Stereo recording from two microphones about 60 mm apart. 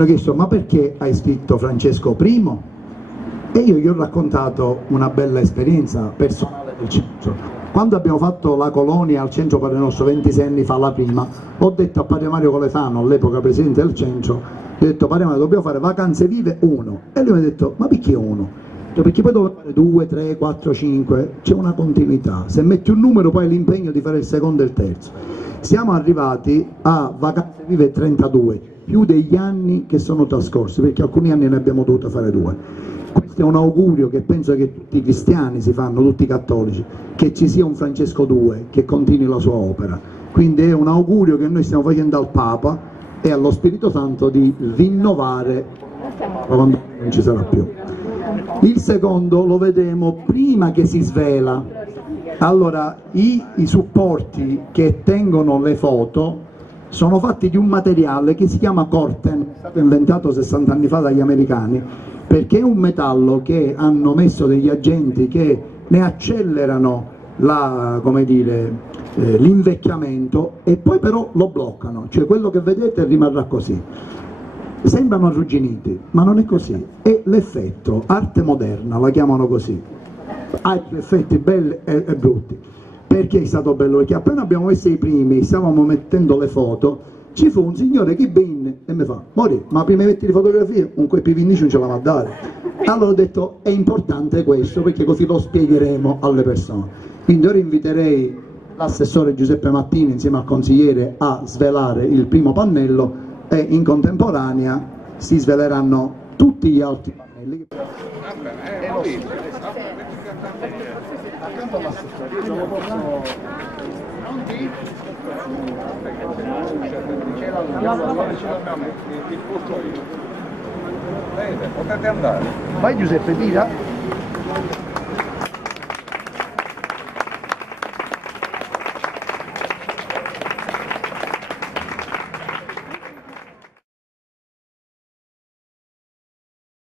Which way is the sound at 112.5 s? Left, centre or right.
Right.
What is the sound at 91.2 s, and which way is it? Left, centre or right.
Speech, left.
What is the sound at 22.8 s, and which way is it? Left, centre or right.
A man's voice, left.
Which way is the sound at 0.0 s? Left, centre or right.
Left.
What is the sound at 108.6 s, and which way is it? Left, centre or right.
Speech, centre.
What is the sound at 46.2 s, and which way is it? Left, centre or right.
A man's voice, left.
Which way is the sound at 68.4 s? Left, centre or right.
Left.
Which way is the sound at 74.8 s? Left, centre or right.
Left.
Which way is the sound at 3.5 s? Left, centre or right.
Left.